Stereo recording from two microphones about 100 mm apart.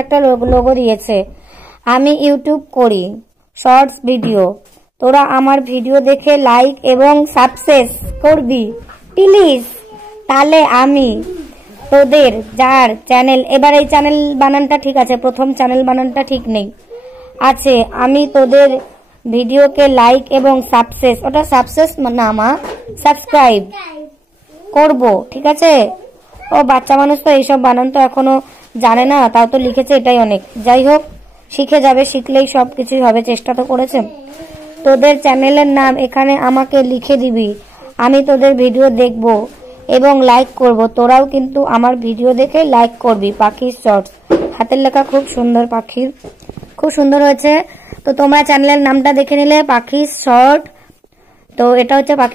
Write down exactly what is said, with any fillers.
একটা লোগো দিয়েছে। আমি ইউটিউব করি শর্টস ভিডিও, তোরা আমার ভিডিও দেখে লাইক এবং সাবস্ক্রাইব করবি প্লিজ, তাহলে আমি তোদের যার চ্যানেল, এবার এই চ্যানেল বানানটা ঠিক আছে, প্রথম চ্যানেল বানানটা ঠিক নেই আছে, আমি তোদের ভিডিওকে লাইক এবং সাবস্ক্রাইব, ওটা সাবস্ক্রাইব না মা, সাবস্ক্রাইব করব, ঠিক আছে। ও বাচ্চা মানুষ তো এইসব বানান তো এখনো জানে না, তাও তো লিখেছে, এটাই অনেক। যাই হোক, শিখে যাবে, শিখলেই সব কিছুই হবে, চেষ্টা তো করেছে। তোদের চ্যানেলের নাম এখানে আমাকে লিখে দিবি, আমি তোদের ভিডিও দেখব এবং লাইক করব, তোরাও কিন্তু আমার ভিডিও দেখে লাইক করবি। পাখির শর্টস, হাতের লেখা খুব সুন্দর, পাখির খুব সুন্দর হয়েছে। তো তোমরা চ্যানেলের নামটা দেখে নিলে, পাখির শর্ট। তো এটা হচ্ছে পাখি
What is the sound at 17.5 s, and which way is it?
A woman's voice, 20° right (ahead or behind).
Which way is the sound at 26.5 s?
5° right (ahead or behind).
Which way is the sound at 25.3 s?
15° right (ahead or behind).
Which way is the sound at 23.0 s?
15° right (ahead or behind).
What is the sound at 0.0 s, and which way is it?
A woman's voice, 30° right (ahead or behind).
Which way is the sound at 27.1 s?
15° right (ahead or behind).